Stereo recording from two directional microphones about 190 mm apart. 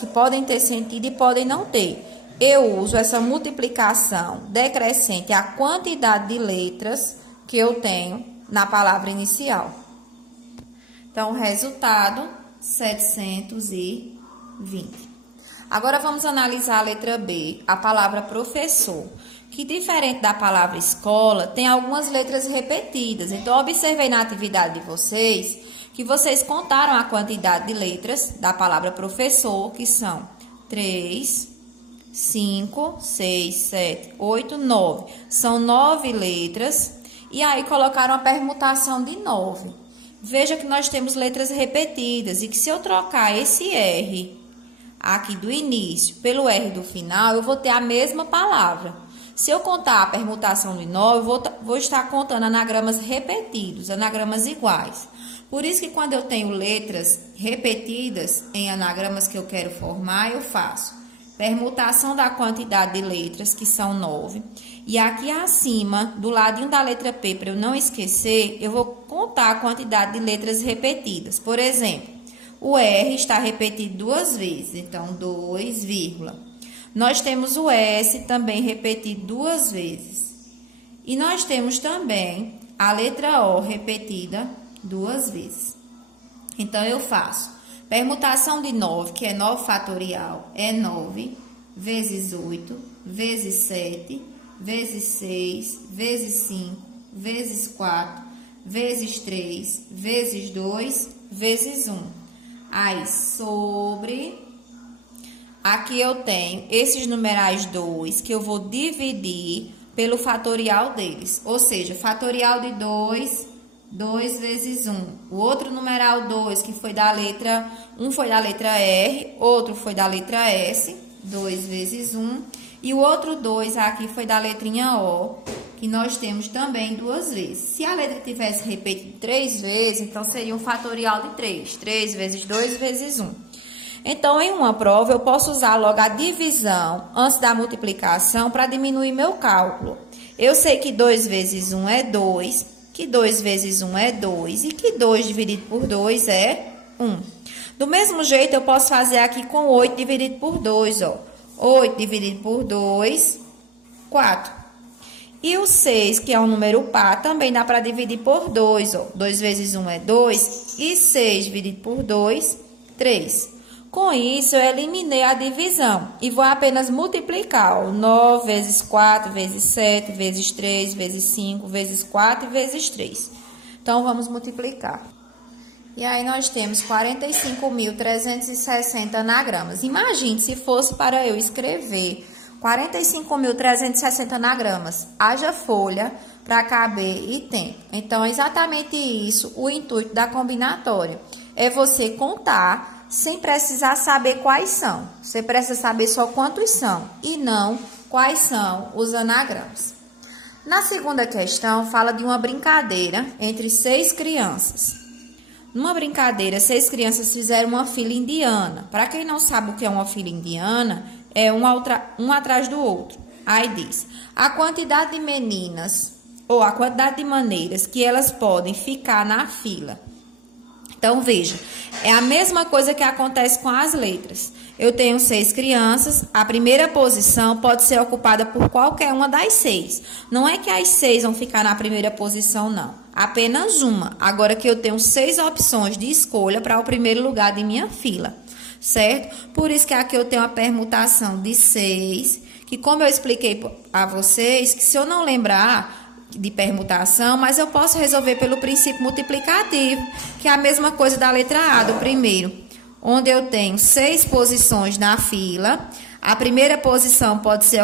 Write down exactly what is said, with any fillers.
que podem ter sentido e podem não ter. Eu uso essa multiplicação decrescente à quantidade de letras que eu tenho na palavra inicial. Então, o resultado, setecentos e vinte. Agora, vamos analisar a letra B, a palavra professor, que, diferente da palavra escola, tem algumas letras repetidas. Então, observei na atividade de vocês que vocês contaram a quantidade de letras da palavra professor, que são três, cinco, seis, sete, oito, nove. São nove letras. E aí, colocaram a permutação de nove. Veja que nós temos letras repetidas e que se eu trocar esse R aqui do início pelo R do final, eu vou ter a mesma palavra. Se eu contar a permutação de nove, eu vou, vou estar contando anagramas repetidos, anagramas iguais. Por isso que quando eu tenho letras repetidas em anagramas que eu quero formar, eu faço permutação da quantidade de letras, que são nove. E aqui acima, do ladinho da letra P, para eu não esquecer, eu vou contar a quantidade de letras repetidas. Por exemplo, o R está repetido duas vezes, então dois, vírgula. Nós temos o S também repetido duas vezes. E nós temos também a letra O repetida duas vezes. Então, eu faço permutação de nove, que é nove fatorial, é nove, vezes oito, vezes sete, vezes seis, vezes cinco, vezes quatro, vezes três, vezes dois, vezes um. Aí, sobre... Aqui eu tenho esses numerais dois, que eu vou dividir pelo fatorial deles. Ou seja, fatorial de dois, dois vezes um. O outro numeral dois, que foi da letra... Um foi da letra R, outro foi da letra S, dois vezes um. E o outro dois aqui foi da letrinha O, que nós temos também duas vezes. Se a letra tivesse repetido três vezes, então seria um fatorial de três. três vezes dois vezes um. Então, em uma prova, eu posso usar logo a divisão antes da multiplicação para diminuir meu cálculo. Eu sei que dois vezes um é dois, que dois vezes um é dois e que dois dividido por dois é um. Do mesmo jeito, eu posso fazer aqui com oito dividido por dois, ó. oito dividido por dois, quatro. E o seis, que é um número par, também dá para dividir por dois, ó. dois vezes um é dois e seis dividido por dois, três. Com isso, eu eliminei a divisão e vou apenas multiplicar, ó. nove vezes quatro, vezes sete, vezes três, vezes cinco, vezes quatro e vezes três. Então, vamos multiplicar. E aí, nós temos quarenta e cinco mil trezentos e sessenta anagramas. Imagine se fosse para eu escrever quarenta e cinco mil trezentos e sessenta anagramas. Haja folha para caber e tempo. Então, é exatamente isso o intuito da combinatória. É você contar sem precisar saber quais são. Você precisa saber só quantos são e não quais são os anagramas. Na segunda questão, fala de uma brincadeira entre seis crianças. Numa brincadeira, seis crianças fizeram uma fila indiana. Para quem não sabe o que é uma fila indiana, é um, outra, um atrás do outro. Aí diz, a quantidade de meninas ou a quantidade de maneiras que elas podem ficar na fila. Então, veja, é a mesma coisa que acontece com as letras. Eu tenho seis crianças, a primeira posição pode ser ocupada por qualquer uma das seis. Não é que as seis vão ficar na primeira posição, não. Apenas uma. Agora que eu tenho seis opções de escolha para o primeiro lugar de minha fila, certo? Por isso que aqui eu tenho a permutação de seis, que como eu expliquei a vocês, que se eu não lembrar de permutação, mas eu posso resolver pelo princípio multiplicativo, que é a mesma coisa da letra A, do primeiro, onde eu tenho seis posições na fila. A primeira posição pode ser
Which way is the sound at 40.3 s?
30° right (ahead or behind).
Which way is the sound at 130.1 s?
10° right (ahead or behind).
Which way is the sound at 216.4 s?
30° right (ahead or behind).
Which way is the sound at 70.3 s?
30° right (ahead or behind).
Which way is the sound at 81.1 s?
40° right (ahead or behind).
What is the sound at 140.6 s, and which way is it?
A woman's voice, 35° right (ahead or behind).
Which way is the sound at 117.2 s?
30° right (ahead or behind).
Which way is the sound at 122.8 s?
40° right (ahead or behind).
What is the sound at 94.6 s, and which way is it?
A woman's voice, 40° right (ahead or behind).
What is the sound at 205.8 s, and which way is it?
A woman's voice, 30° right (ahead or behind).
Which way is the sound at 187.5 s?
20° right (ahead or behind).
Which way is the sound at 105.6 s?
30° right (ahead or behind).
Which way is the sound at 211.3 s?
30° right (ahead or behind).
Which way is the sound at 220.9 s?
40° right (ahead or behind).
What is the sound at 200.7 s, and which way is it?
A woman's voice, 20° right (ahead or behind).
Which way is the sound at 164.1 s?
30° right (ahead or behind).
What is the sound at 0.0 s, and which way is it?
A woman's voice, 20° right (ahead or behind).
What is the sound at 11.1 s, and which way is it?
A woman's voice, 10° right (ahead or behind).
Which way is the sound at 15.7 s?
20° right (ahead or behind).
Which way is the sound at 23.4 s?
30° right (ahead or behind).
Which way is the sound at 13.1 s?
35° right (ahead or behind).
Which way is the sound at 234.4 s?
35° right (ahead or behind).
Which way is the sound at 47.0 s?
25° right (ahead or behind).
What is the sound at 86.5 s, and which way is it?
A woman's voice, 40° right (ahead or behind).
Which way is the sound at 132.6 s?
20° right (ahead or behind).